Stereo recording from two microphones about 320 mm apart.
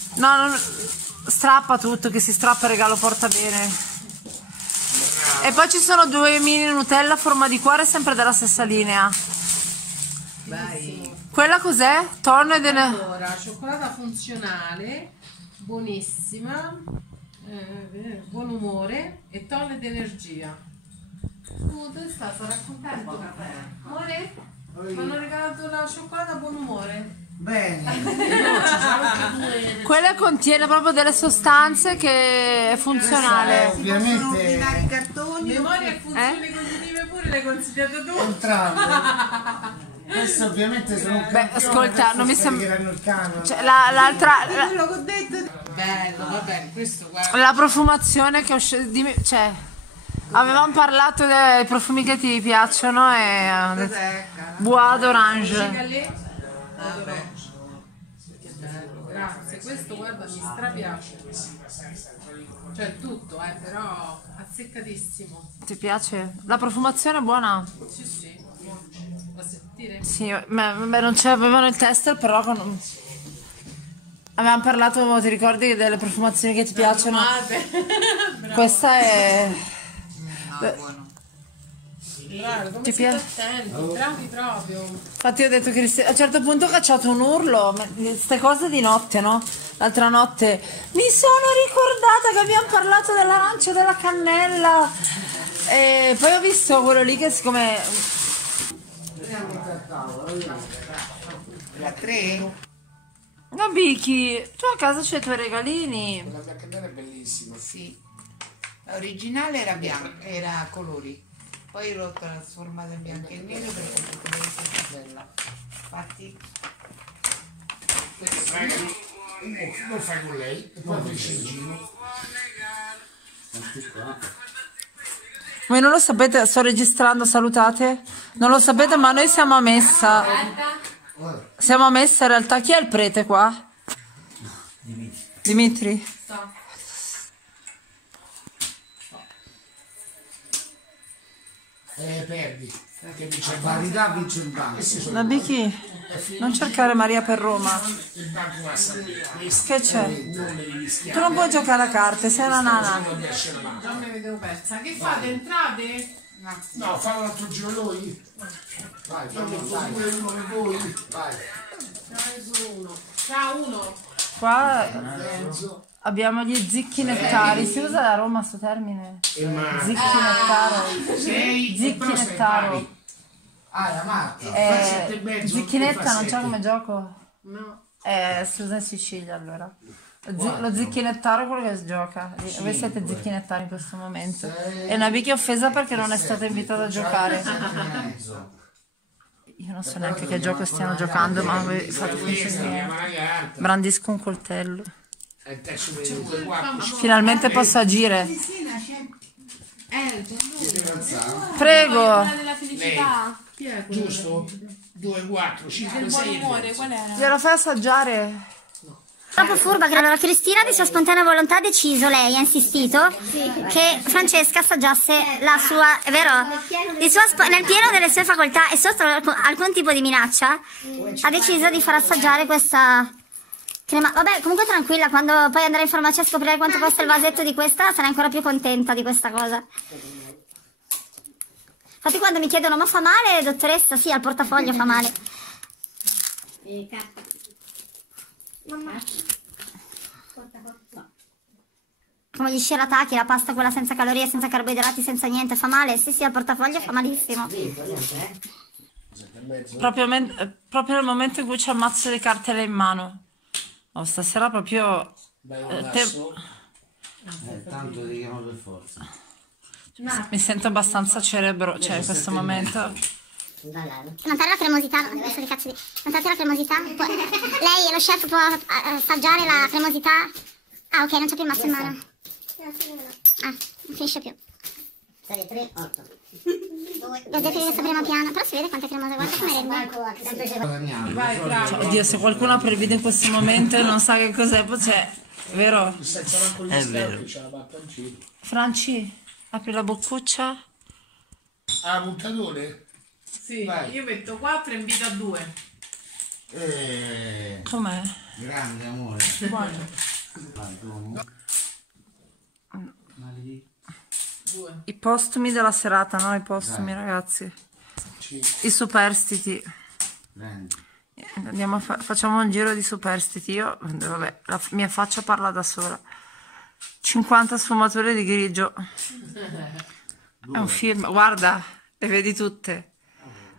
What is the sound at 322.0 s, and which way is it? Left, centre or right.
Speech, centre.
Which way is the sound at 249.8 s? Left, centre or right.
Centre.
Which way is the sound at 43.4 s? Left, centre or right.
Centre.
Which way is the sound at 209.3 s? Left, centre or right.
Centre.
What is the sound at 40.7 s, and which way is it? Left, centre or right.
Speech, left.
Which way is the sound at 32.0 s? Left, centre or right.
Left.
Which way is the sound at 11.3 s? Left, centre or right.
Centre.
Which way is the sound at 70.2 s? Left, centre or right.
Centre.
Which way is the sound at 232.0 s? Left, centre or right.
Centre.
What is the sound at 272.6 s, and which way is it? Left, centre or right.
A child's voice, left.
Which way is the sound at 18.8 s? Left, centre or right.
Left.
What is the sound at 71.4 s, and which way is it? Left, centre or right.
Speech, left.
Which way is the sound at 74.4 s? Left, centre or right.
Left.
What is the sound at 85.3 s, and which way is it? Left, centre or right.
Speech, left.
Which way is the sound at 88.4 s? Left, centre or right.
Centre.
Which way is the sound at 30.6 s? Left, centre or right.
Left.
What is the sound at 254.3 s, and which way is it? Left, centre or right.
Speech, centre.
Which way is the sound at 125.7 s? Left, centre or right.
Centre.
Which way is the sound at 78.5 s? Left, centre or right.
Centre.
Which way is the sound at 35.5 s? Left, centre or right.
Left.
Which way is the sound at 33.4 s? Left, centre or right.
Left.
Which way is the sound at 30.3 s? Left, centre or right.
Left.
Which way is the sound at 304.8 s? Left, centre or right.
Centre.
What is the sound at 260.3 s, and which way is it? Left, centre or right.
Speech, centre.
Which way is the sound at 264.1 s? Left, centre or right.
Centre.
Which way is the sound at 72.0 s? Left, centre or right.
Centre.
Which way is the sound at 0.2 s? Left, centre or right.
Centre.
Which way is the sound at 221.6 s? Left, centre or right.
Centre.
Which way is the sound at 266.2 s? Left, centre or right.
Centre.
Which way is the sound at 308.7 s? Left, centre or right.
Centre.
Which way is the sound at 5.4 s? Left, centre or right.
Centre.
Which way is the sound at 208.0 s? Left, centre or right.
Centre.